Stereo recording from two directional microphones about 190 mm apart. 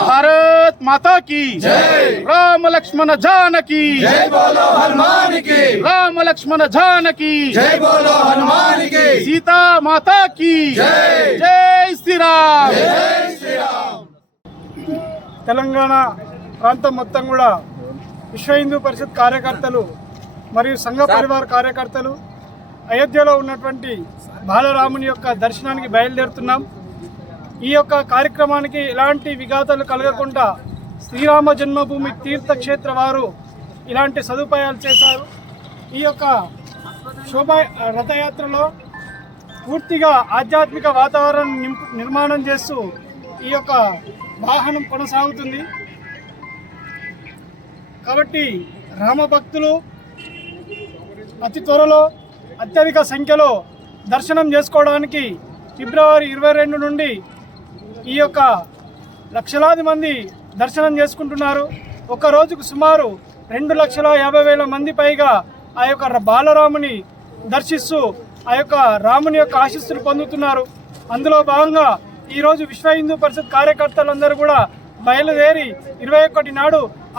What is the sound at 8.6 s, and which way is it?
Choir, 60° right (ahead or behind).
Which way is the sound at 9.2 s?
Centre (ahead or behind).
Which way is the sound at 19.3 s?
5° right (ahead or behind).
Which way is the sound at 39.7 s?
15° right (ahead or behind).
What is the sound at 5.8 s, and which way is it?
A man's voice, centre (ahead or behind).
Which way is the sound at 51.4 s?
30° left (ahead or behind).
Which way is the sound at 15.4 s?
5° right (ahead or behind).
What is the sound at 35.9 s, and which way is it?
Speech, 25° right (ahead or behind).